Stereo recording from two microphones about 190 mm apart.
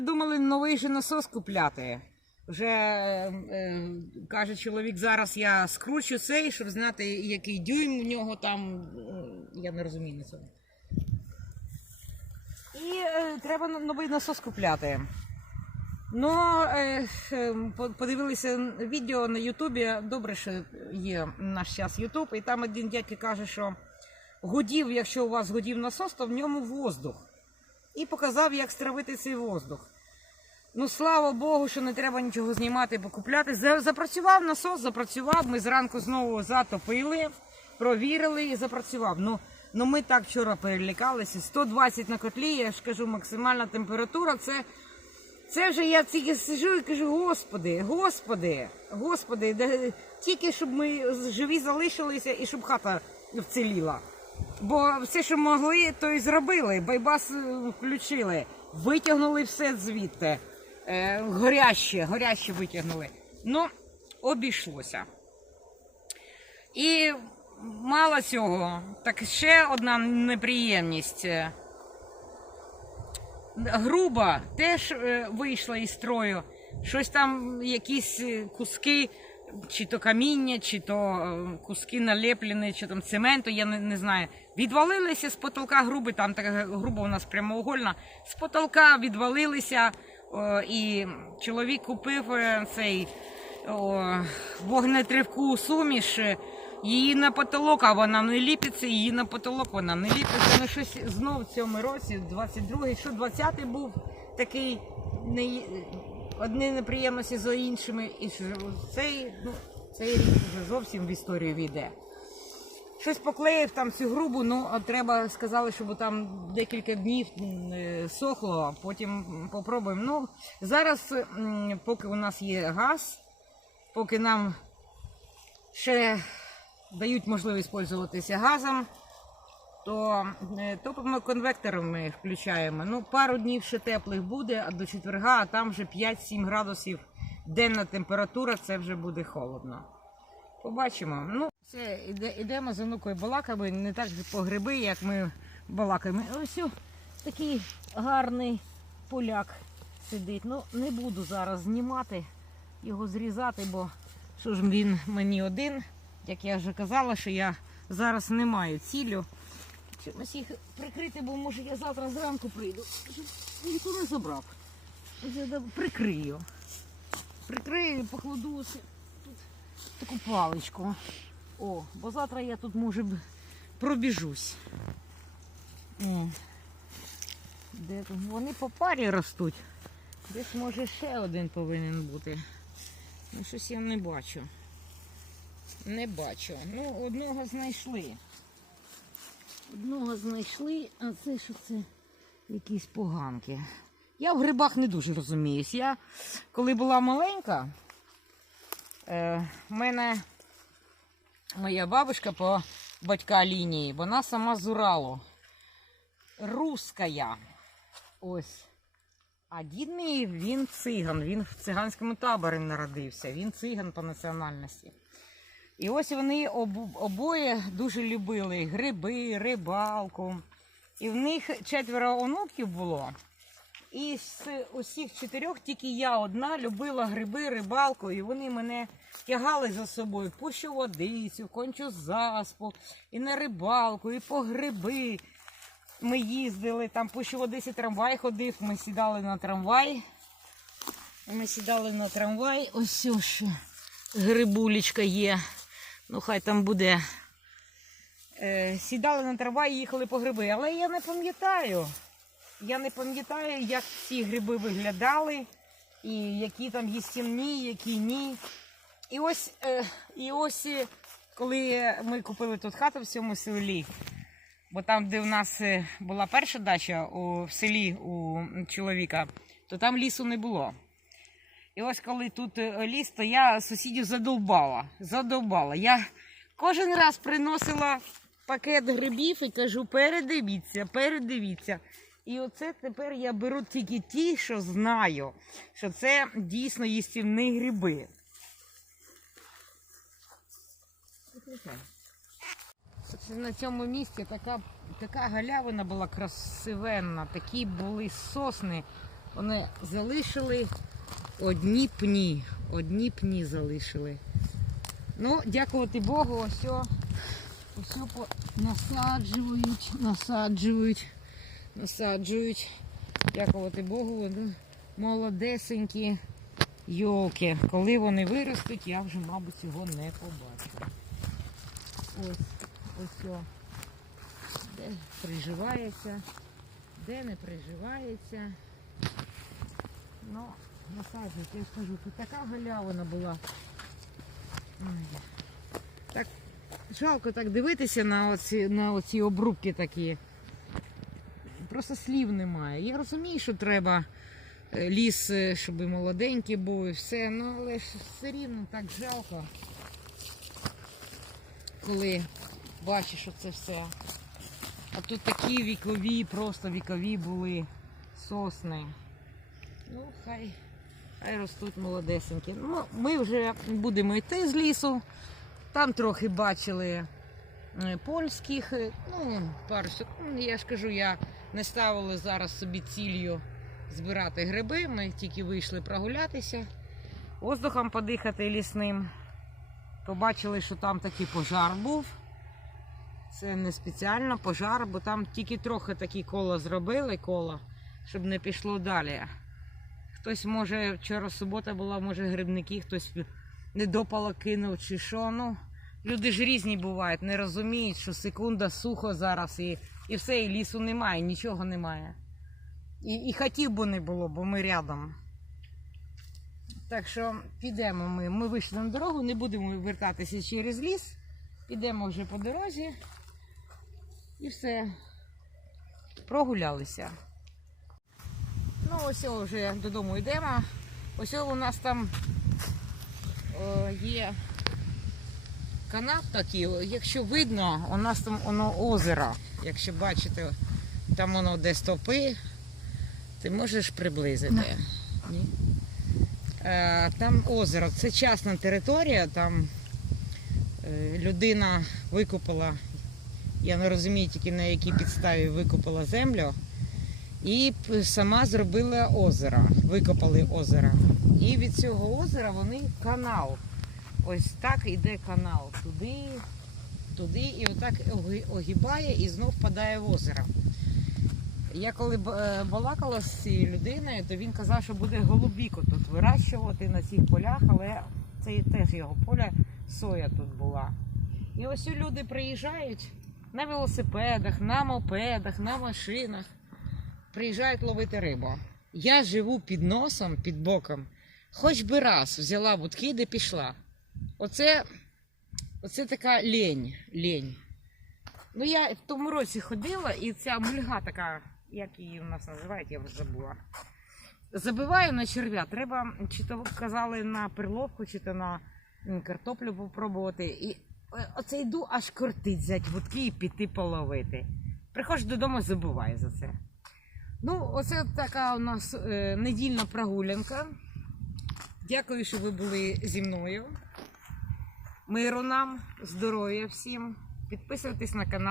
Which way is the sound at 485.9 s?
75° right (ahead or behind).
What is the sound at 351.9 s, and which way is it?
Speech, 55° left (ahead or behind).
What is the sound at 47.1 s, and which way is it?
Speech, 10° left (ahead or behind).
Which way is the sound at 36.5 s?
10° left (ahead or behind).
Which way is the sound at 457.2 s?
70° right (ahead or behind).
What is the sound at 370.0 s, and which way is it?
Speech, 50° right (ahead or behind).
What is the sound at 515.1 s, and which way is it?
Speech, 5° left (ahead or behind).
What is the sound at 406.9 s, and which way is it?
Speech, 10° left (ahead or behind).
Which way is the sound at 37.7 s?
10° left (ahead or behind).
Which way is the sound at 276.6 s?
Centre (ahead or behind).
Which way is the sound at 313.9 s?
60° left (ahead or behind).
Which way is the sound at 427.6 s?
30° right (ahead or behind).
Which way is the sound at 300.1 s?
75° left (ahead or behind).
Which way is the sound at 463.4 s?
50° right (ahead or behind).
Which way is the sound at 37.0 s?
5° right (ahead or behind).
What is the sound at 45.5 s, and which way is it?
Speech, 10° left (ahead or behind).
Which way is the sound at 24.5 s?
10° left (ahead or behind).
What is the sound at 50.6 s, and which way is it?
Speech, 25° left (ahead or behind).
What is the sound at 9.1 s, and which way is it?
Speech, 55° left (ahead or behind).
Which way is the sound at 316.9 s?
40° left (ahead or behind).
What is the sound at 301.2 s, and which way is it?
Speech, 60° left (ahead or behind).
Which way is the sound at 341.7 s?
60° left (ahead or behind).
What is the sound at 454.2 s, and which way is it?
Speech, 10° left (ahead or behind).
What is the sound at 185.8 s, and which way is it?
Speech, 55° left (ahead or behind).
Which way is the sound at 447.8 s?
65° right (ahead or behind).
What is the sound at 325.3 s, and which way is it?
Speech, 50° right (ahead or behind).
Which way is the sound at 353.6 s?
30° left (ahead or behind).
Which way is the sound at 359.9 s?
65° left (ahead or behind).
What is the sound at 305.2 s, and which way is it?
Speech, 80° left.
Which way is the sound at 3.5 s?
55° left (ahead or behind).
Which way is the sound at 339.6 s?
40° left (ahead or behind).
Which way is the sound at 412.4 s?
55° left (ahead or behind).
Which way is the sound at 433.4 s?
55° right (ahead or behind).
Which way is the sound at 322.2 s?
15° left (ahead or behind).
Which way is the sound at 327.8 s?
60° right (ahead or behind).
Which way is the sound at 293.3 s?
5° left (ahead or behind).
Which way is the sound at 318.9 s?
40° left (ahead or behind).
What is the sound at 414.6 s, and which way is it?
Speech, 45° left (ahead or behind).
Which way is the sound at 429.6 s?
65° right (ahead or behind).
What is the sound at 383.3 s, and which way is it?
Speech, 25° left (ahead or behind).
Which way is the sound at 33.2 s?
10° left (ahead or behind).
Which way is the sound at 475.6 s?
40° right (ahead or behind).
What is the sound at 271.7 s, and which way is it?
Speech, 5° right (ahead or behind).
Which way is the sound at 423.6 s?
10° right (ahead or behind).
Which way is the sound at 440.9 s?
80° right.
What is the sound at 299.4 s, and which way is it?
Speech, 20° left (ahead or behind).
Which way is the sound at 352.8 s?
45° left (ahead or behind).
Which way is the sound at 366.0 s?
15° left (ahead or behind).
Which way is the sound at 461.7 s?
25° right (ahead or behind).